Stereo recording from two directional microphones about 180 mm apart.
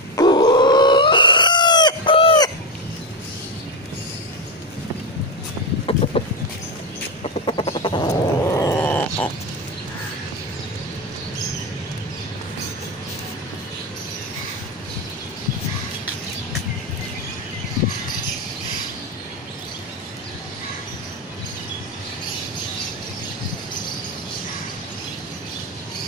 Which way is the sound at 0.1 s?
25° left (ahead or behind).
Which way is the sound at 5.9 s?
30° left (ahead or behind).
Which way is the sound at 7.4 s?
30° left (ahead or behind).